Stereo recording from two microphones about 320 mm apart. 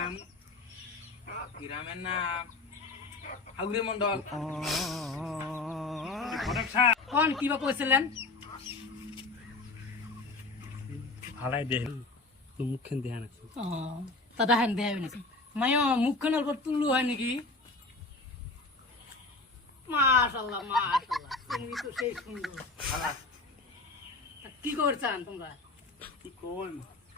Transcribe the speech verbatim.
Kiramen na Agri Mondol. Kon kiba koiছিলেন? ভালাই দেহ তো মুখখান দেয়া নাকি? ও তাটা হান দেয়া নাকি? মায়ো মুখখানের পর তুলু হয় নাকি? মাশাআল্লাহ মাশাআল্লাহ তুমি তো সেই সুন্দর। কি করছান তোমরা? কি কইম?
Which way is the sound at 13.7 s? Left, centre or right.
Right.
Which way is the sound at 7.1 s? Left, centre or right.
Centre.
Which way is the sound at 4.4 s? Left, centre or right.
Centre.